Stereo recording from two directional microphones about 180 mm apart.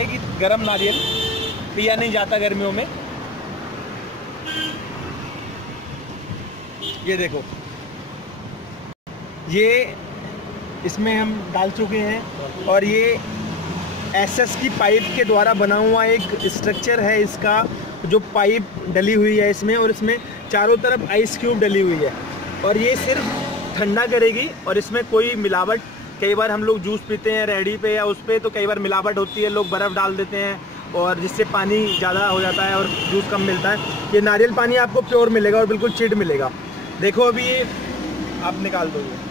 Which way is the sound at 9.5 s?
45° left (ahead or behind).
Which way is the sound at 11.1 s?
50° left (ahead or behind).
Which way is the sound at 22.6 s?
30° left (ahead or behind).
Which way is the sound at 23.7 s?
20° left (ahead or behind).